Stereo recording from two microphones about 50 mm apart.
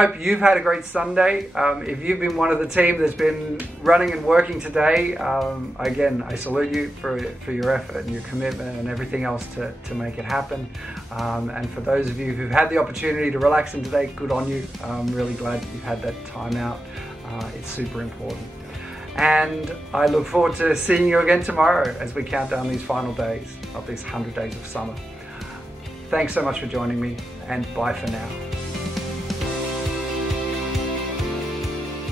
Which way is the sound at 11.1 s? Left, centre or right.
Centre.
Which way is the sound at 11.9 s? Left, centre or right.
Centre.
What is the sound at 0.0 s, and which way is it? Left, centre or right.
Speech, centre.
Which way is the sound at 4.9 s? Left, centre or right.
Centre.